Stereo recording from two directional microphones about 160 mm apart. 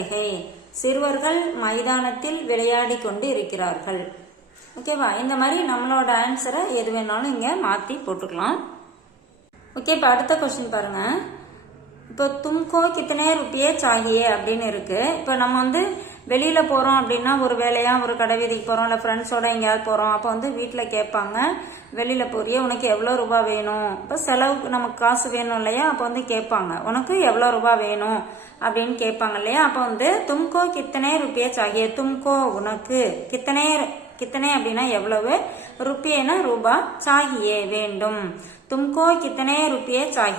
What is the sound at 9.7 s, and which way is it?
A woman's voice, 25° left (ahead or behind).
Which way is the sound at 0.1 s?
20° left (ahead or behind).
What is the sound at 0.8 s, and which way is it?
A woman's voice, 20° left (ahead or behind).